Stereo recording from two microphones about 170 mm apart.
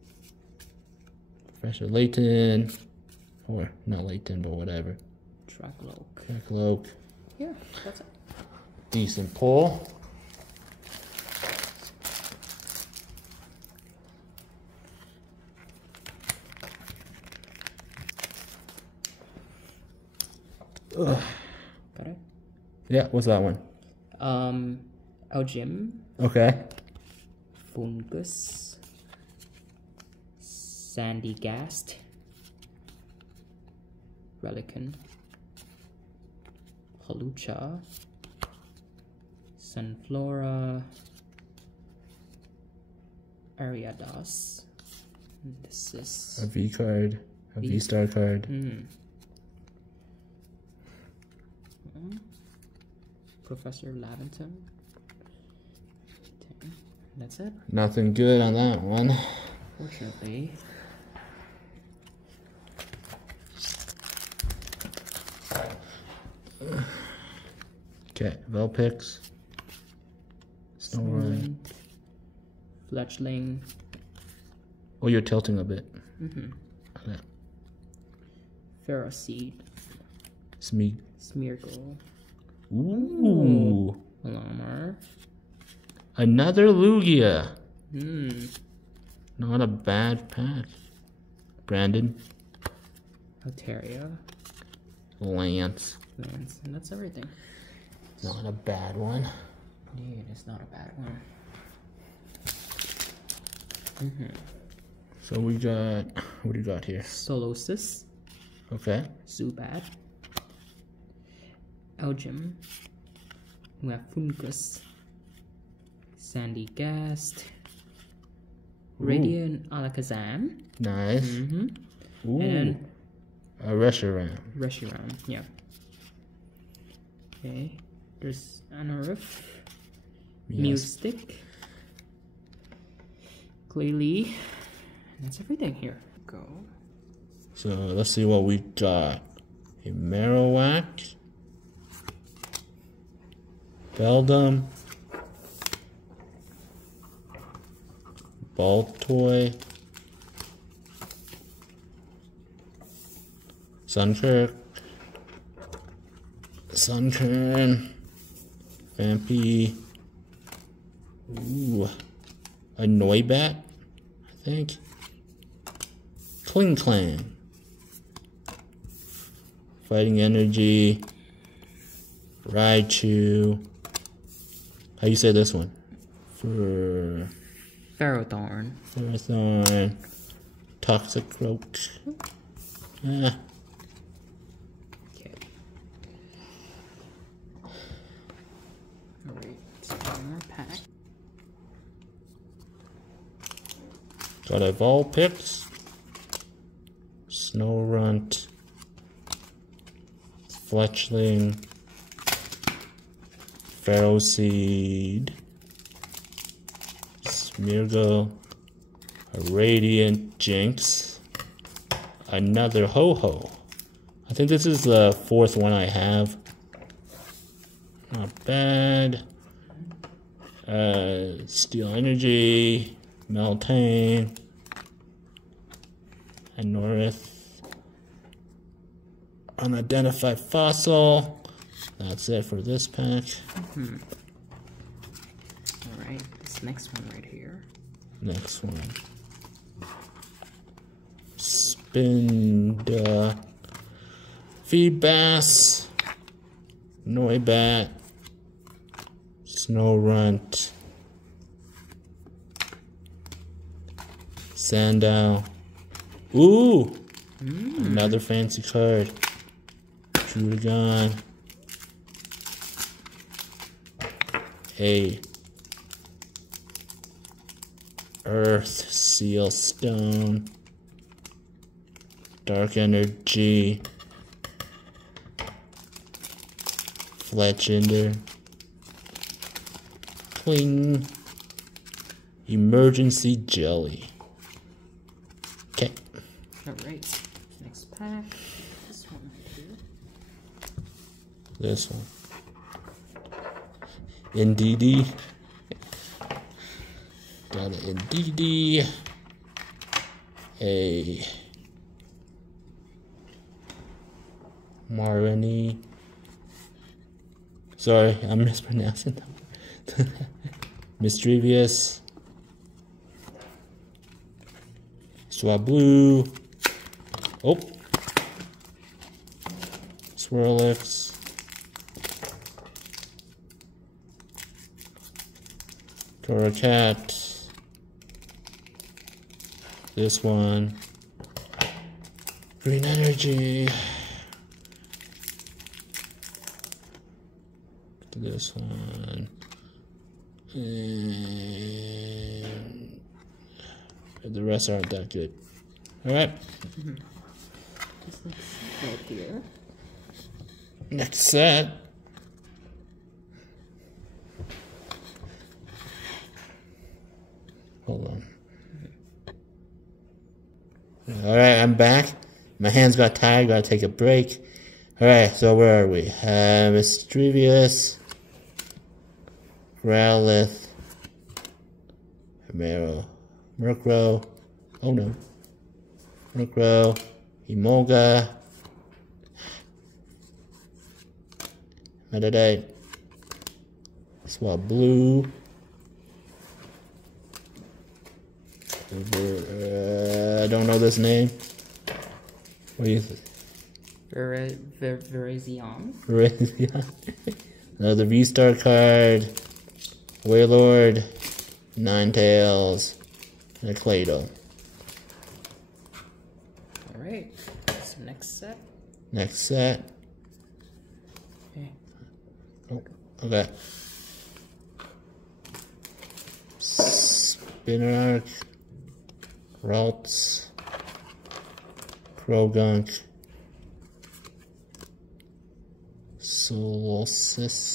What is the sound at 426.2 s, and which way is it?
Speech, 50° right (ahead or behind).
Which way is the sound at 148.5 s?
45° right (ahead or behind).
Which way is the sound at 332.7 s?
40° right (ahead or behind).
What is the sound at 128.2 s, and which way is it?
Speech, 35° right (ahead or behind).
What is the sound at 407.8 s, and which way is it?
Speech, 10° right (ahead or behind).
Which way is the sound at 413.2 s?
50° right (ahead or behind).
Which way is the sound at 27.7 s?
30° right (ahead or behind).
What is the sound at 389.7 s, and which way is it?
Speech, 50° right (ahead or behind).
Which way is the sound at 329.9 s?
40° right (ahead or behind).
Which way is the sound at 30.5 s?
30° right (ahead or behind).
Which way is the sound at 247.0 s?
45° right (ahead or behind).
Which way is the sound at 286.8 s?
Centre (ahead or behind).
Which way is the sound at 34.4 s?
30° right (ahead or behind).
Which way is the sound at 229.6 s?
45° right (ahead or behind).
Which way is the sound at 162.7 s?
45° right (ahead or behind).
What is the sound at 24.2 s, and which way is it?
Speech, 25° right (ahead or behind).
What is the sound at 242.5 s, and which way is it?
Speech, 45° right (ahead or behind).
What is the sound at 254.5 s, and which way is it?
Speech, 45° right (ahead or behind).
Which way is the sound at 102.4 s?
30° right (ahead or behind).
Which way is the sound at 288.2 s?
50° right (ahead or behind).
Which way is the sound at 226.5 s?
45° right (ahead or behind).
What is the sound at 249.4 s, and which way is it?
Speech, 45° right (ahead or behind).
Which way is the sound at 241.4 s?
45° right (ahead or behind).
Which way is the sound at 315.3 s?
40° right (ahead or behind).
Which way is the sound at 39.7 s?
30° right (ahead or behind).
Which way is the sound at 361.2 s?
50° right (ahead or behind).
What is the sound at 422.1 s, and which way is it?
Speech, 50° right (ahead or behind).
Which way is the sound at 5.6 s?
35° right (ahead or behind).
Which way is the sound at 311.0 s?
40° right (ahead or behind).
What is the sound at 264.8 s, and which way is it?
Speech, 40° right (ahead or behind).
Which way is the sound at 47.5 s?
20° right (ahead or behind).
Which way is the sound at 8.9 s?
30° right (ahead or behind).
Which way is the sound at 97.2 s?
10° right (ahead or behind).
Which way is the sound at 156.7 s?
45° right (ahead or behind).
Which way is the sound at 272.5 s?
45° right (ahead or behind).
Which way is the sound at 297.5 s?
40° right (ahead or behind).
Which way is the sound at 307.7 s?
40° right (ahead or behind).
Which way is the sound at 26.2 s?
15° right (ahead or behind).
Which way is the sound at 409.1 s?
50° right (ahead or behind).